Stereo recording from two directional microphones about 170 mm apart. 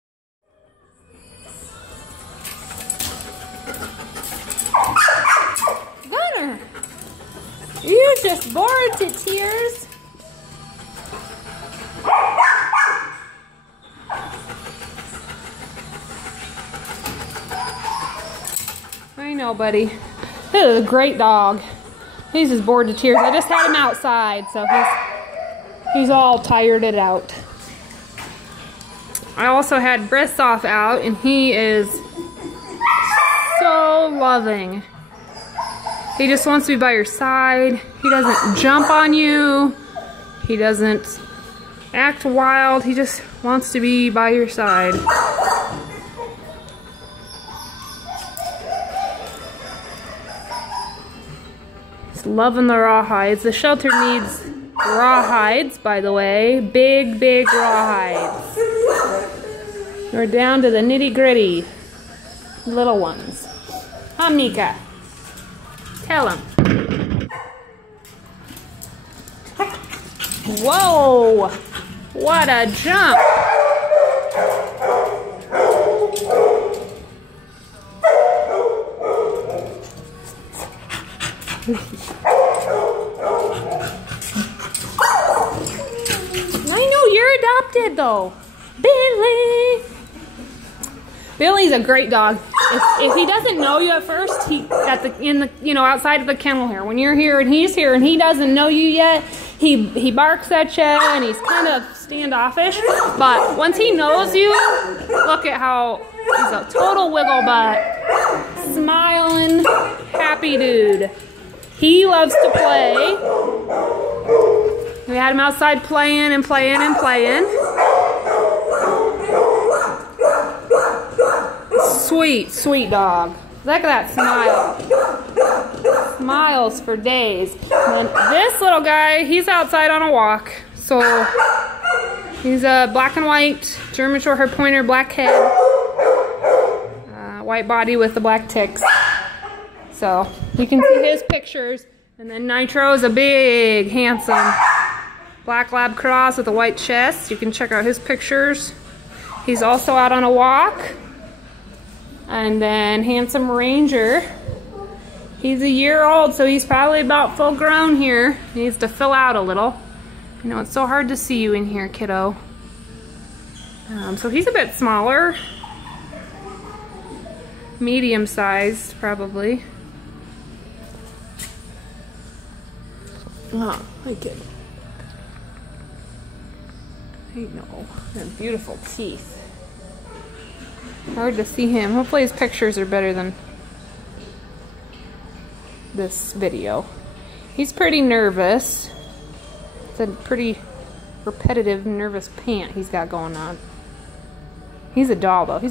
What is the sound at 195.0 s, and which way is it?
A woman's voice, 10° right (ahead or behind).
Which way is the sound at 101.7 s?
20° right (ahead or behind).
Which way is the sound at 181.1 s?
10° right (ahead or behind).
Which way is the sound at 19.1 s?
10° right (ahead or behind).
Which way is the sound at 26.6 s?
25° right (ahead or behind).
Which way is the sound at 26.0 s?
50° right (ahead or behind).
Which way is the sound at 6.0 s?
20° right (ahead or behind).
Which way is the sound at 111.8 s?
10° right (ahead or behind).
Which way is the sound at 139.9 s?
5° right (ahead or behind).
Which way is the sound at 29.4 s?
Centre (ahead or behind).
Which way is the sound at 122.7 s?
15° right (ahead or behind).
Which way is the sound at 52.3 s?
10° right (ahead or behind).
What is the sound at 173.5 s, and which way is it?
Speech, 15° right (ahead or behind).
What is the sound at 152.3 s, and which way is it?
A woman's voice, 10° right (ahead or behind).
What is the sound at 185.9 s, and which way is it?
A woman's voice, 10° right (ahead or behind).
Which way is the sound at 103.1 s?
Centre (ahead or behind).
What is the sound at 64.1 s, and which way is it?
A woman's voice, 15° right (ahead or behind).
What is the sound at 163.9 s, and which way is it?
A woman's voice, 5° right (ahead or behind).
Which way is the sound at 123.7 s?
5° right (ahead or behind).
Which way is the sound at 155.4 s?
10° right (ahead or behind).